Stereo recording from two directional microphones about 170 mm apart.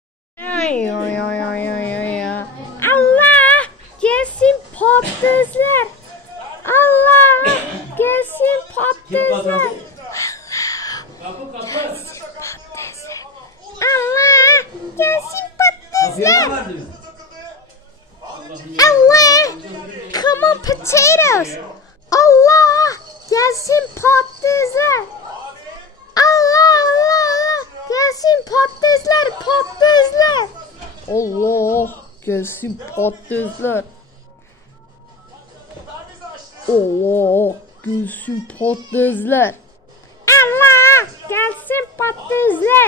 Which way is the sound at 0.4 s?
10° left (ahead or behind).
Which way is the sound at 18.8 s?
20° left (ahead or behind).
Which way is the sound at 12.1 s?
15° left (ahead or behind).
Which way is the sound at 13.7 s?
15° left (ahead or behind).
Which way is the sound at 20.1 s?
20° left (ahead or behind).